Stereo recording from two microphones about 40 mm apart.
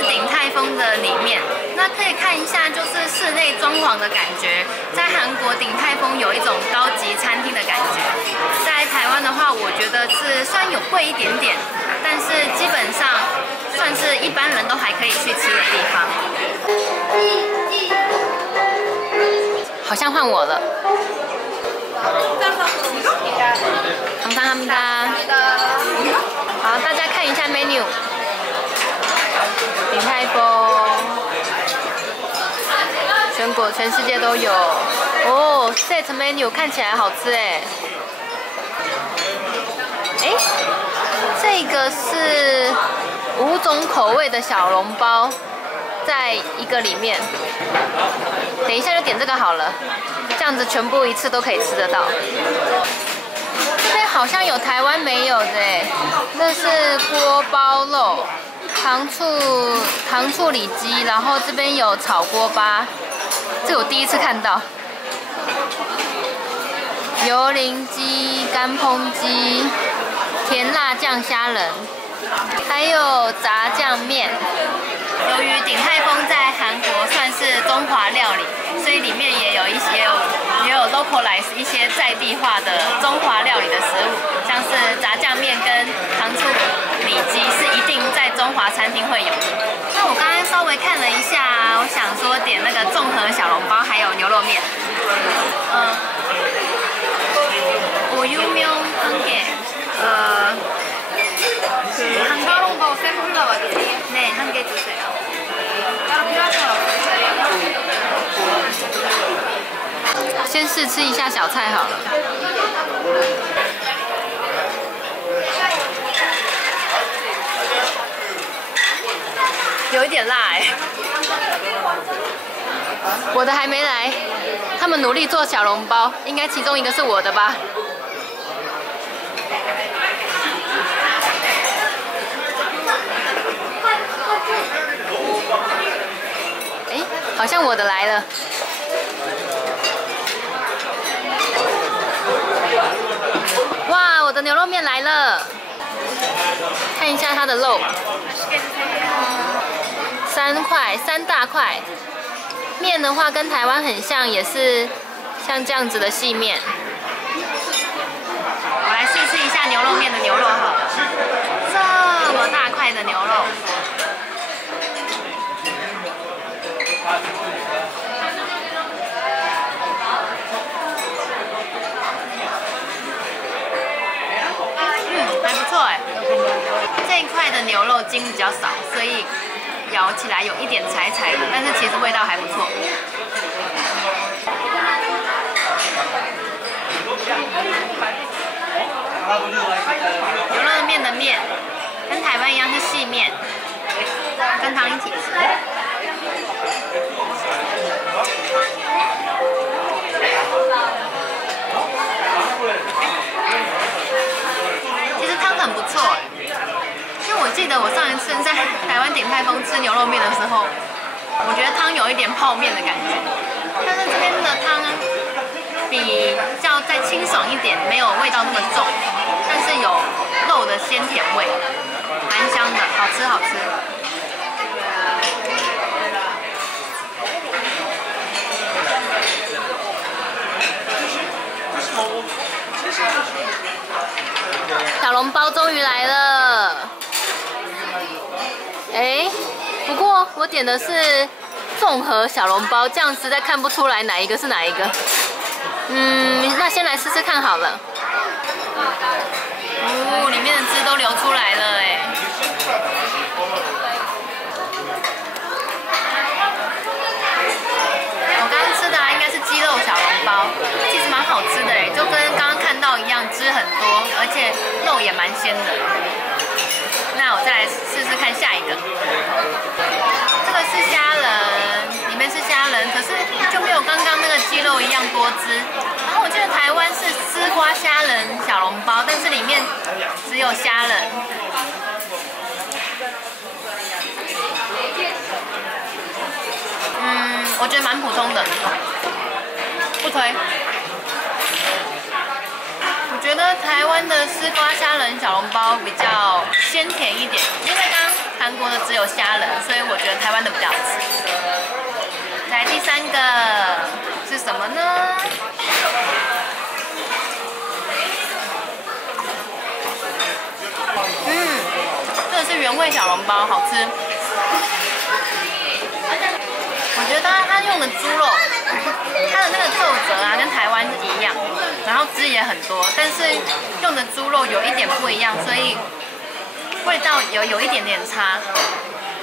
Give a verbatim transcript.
鼎泰丰的里面，那可以看一下就是室内装潢的感觉。在韩国鼎泰丰有一种高级餐厅的感觉，在台湾的话，我觉得是虽然有贵一点点，但是基本上算是一般人都还可以去吃的地方。好像换我了。감사합니다。好，大家看一下 menu。鼎泰丰，全国全世界都有哦。set menu 看起来好吃哎。哎，这个是五种口味的小笼包，在一个里面。等一下就点这个好了，这样子全部一次都可以吃得到。这边好像有台湾没有的哎，这是锅包肉。糖醋糖醋里脊，然后这边有炒锅巴，这我第一次看到。油淋鸡、干烹鸡、甜辣酱虾仁，还有炸酱面。由于鼎泰丰在韩国算是中华料理，所以里面也有一些有也有 localize 一些在地化的中华料理的食物，像是炸酱面跟糖醋里脊是一定在中华餐厅会有的。那我刚才稍微看了一下，我想说点那个综合小笼包还有牛肉面。嗯，오유명 한 개. 어, 그 한가롱바오 샘플러 맞으세요? 네, 한 개 주세요. 따로 필요하신 건 없으세요? 先试吃一下小菜好了。有一点辣哎、欸，我的还没来。他们努力做小笼包，应该其中一个是我的吧？哎，好像我的来了。哇，我的牛肉面来了！看一下它的肉。 三块，三大块。面的话跟台湾很像，也是像这样子的细面。我来试吃一下牛肉面的牛肉好了，这么大块的牛肉。 还不错哎，这一块的牛肉筋比较少，所以咬起来有一点柴柴的，但是其实味道还不错。牛肉面的面跟台湾一样是细面，跟汤一起吃。其实汤很不错，因为我记得我上一次在台湾鼎泰丰吃牛肉面的时候，我觉得汤有一点泡面的感觉，但是这边的汤比较再清爽一点，没有味道那么重，但是有肉的鲜甜味，蛮香的，好吃好吃。小笼包终于来了，哎，不过我点的是综合小笼包，这样实在看不出来哪一个是哪一个。嗯，那先来试试看好了。哦，里面的汁都流出来了哎。我刚刚吃的啊，应该是鸡肉小笼包，它其实蛮好吃的哎，就跟刚刚看到一样，汁很多，而且肉也蛮鲜的。那我再来试试看下一个。这个是虾仁，里面是虾仁，可是就没有刚刚那个鸡肉一样多汁。然后我记得台湾是丝瓜虾仁小笼包，但是里面只有虾仁。嗯，我觉得蛮普通的，不推。我觉得台湾的丝瓜虾仁小笼包比较鲜甜一点，因为刚刚韩国的只有虾仁，所以我觉得台湾的比较好吃。来第三个是什么呢？嗯，这个是原味小笼包，好吃。我觉得它它用的猪肉，它的那个皱褶啊，跟台湾一样，然后汁也很多，但是用的猪肉有一点不一样，所以味道有有一点点差。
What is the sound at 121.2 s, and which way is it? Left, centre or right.
Speech, right.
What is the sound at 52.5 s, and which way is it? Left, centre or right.
Speech, centre.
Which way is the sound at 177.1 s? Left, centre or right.
Centre.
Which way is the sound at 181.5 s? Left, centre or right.
Centre.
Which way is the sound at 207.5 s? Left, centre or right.
Centre.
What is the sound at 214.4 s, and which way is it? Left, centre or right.
A woman's voice, centre.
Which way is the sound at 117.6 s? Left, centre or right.
Right.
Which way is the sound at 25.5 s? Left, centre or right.
Centre.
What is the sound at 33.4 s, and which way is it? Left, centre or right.
A woman's voice, centre.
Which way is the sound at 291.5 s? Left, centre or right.
Centre.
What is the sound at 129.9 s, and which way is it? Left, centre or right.
Chatter, centre.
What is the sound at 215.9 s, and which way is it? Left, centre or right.
A woman's voice, centre.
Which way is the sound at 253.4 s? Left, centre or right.
Right.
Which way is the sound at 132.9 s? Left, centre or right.
Centre.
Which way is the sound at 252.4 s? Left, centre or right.
Centre.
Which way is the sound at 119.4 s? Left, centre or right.
Centre.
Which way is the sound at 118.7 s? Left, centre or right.
Right.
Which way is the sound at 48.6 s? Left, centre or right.
Centre.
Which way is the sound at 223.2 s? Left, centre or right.
Centre.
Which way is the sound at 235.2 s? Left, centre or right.
Centre.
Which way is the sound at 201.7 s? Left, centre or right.
Centre.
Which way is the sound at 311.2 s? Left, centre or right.
Centre.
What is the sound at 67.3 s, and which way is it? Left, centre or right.
A woman's voice, centre.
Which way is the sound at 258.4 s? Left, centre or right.
Centre.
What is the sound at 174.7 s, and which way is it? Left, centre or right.
Chatter, centre.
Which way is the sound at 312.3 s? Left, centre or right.
Centre.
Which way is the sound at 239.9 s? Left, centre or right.
Centre.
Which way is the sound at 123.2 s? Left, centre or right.
Centre.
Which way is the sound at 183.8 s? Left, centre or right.
Right.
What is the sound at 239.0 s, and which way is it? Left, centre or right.
Children playing, centre.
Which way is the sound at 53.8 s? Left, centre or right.
Centre.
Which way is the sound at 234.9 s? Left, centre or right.
Centre.